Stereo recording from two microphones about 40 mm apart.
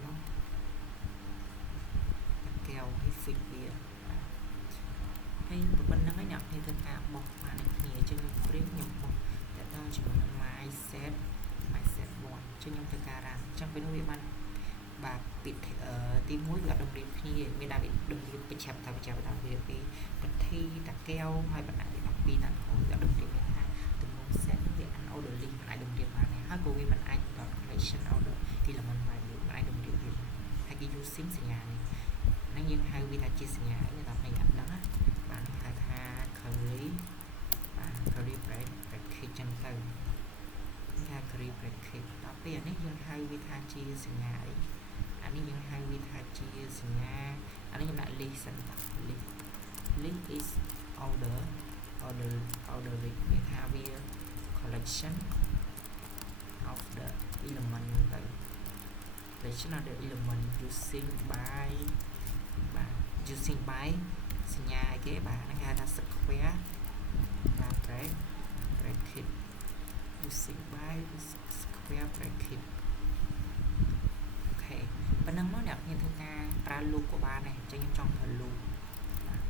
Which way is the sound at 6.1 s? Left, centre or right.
Centre.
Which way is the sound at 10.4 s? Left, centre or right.
Centre.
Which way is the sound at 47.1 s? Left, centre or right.
Centre.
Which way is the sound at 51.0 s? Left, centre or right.
Centre.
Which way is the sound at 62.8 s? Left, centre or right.
Centre.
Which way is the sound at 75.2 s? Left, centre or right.
Centre.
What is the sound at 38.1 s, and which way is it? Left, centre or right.
Clip-clop, centre.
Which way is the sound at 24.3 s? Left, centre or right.
Centre.